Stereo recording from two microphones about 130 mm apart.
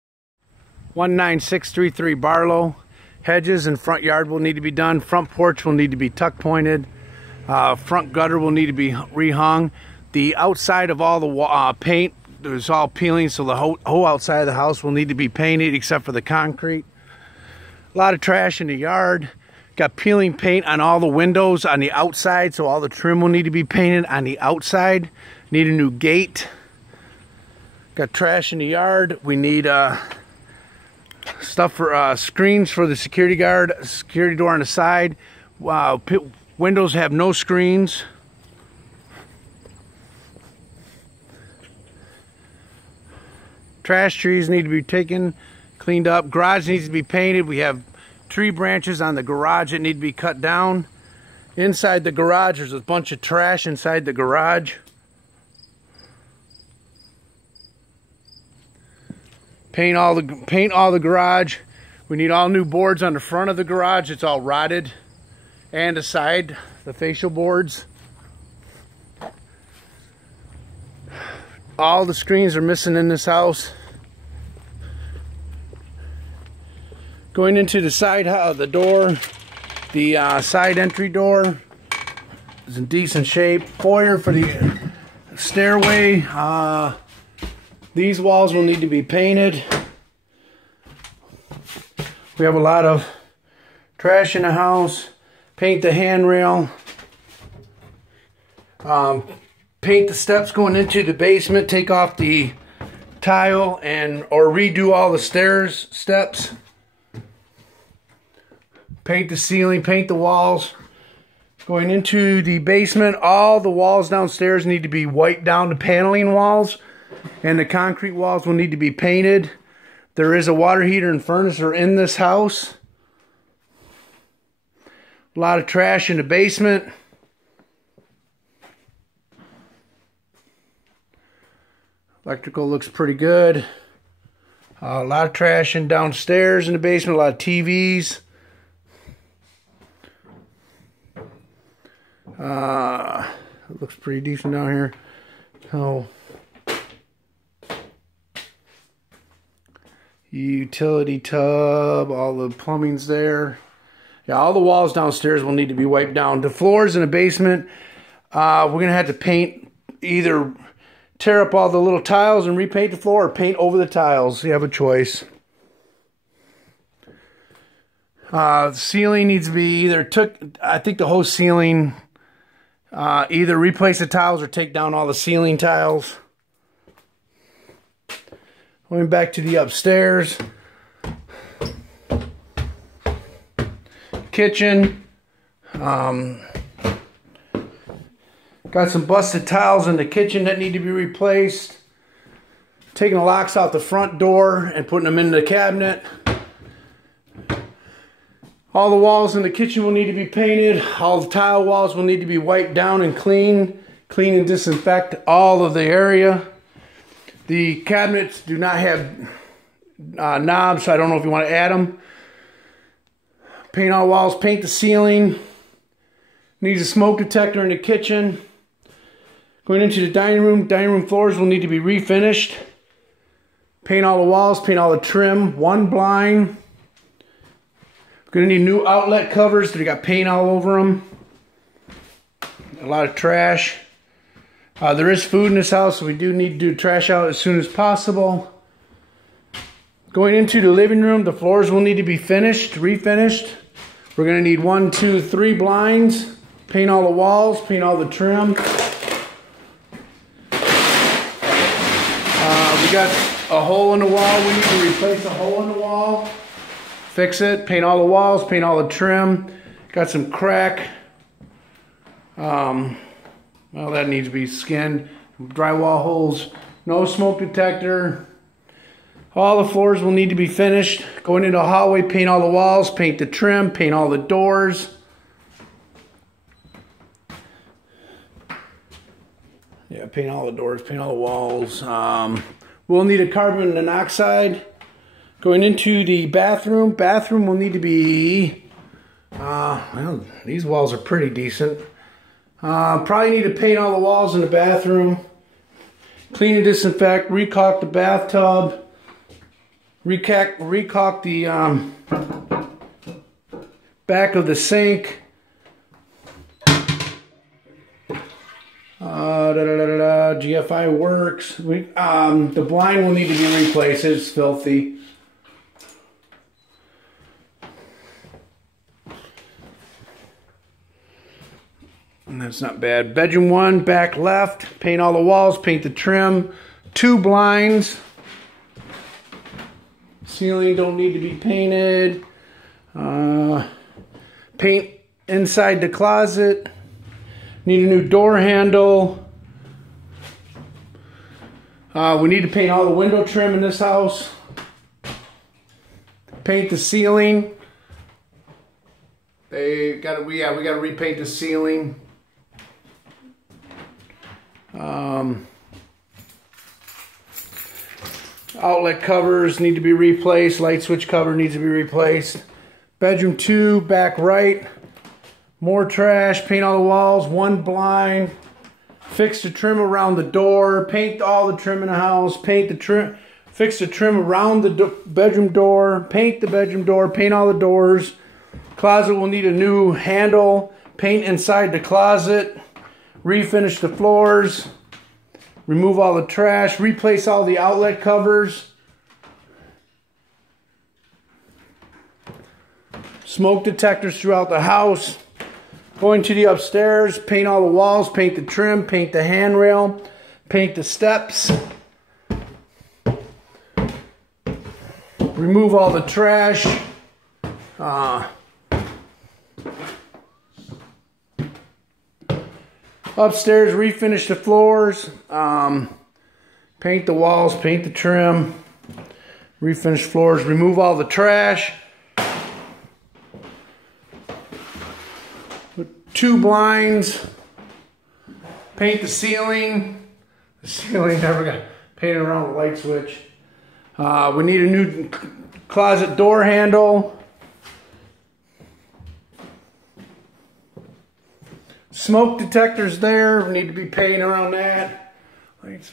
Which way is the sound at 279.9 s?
60° right (ahead or behind).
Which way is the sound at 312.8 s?
90° right.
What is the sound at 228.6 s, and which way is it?
A man's voice, 30° left (ahead or behind).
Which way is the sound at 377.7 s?
35° right (ahead or behind).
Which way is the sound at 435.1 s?
5° left (ahead or behind).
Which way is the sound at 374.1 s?
15° right (ahead or behind).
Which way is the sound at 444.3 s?
75° right (ahead or behind).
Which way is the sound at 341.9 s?
10° right (ahead or behind).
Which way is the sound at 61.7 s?
10° right (ahead or behind).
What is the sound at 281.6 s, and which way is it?
Speech, 40° right (ahead or behind).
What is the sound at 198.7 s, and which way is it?
Speech, 20° right (ahead or behind).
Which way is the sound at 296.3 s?
45° right (ahead or behind).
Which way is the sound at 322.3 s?
10° right (ahead or behind).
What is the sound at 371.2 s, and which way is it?
Speech, 25° right (ahead or behind).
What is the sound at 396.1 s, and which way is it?
Speech, 5° right (ahead or behind).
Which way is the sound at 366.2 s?
5° right (ahead or behind).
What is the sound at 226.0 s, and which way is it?
Speech, 15° right (ahead or behind).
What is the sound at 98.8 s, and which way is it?
Speech, 20° right (ahead or behind).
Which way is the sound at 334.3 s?
25° right (ahead or behind).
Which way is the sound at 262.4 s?
Centre (ahead or behind).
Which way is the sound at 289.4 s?
25° right (ahead or behind).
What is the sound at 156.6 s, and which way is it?
Speech, 5° right (ahead or behind).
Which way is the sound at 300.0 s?
50° right (ahead or behind).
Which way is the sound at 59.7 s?
Centre (ahead or behind).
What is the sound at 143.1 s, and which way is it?
Speech, 30° right (ahead or behind).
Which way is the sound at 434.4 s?
20° right (ahead or behind).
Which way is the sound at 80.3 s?
10° right (ahead or behind).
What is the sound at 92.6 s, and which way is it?
Speech, 15° right (ahead or behind).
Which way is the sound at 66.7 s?
20° right (ahead or behind).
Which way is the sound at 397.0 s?
25° right (ahead or behind).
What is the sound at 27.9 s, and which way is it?
Speech, 35° right (ahead or behind).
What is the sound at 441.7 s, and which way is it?
Speech, 25° right (ahead or behind).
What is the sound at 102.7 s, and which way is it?
Speech, 10° right (ahead or behind).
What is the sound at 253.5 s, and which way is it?
Speech, centre (ahead or behind).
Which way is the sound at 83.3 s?
20° right (ahead or behind).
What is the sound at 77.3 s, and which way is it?
Speech, 45° right (ahead or behind).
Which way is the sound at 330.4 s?
45° right (ahead or behind).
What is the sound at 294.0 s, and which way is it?
Speech, 50° right (ahead or behind).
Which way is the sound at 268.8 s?
15° right (ahead or behind).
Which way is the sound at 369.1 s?
35° right (ahead or behind).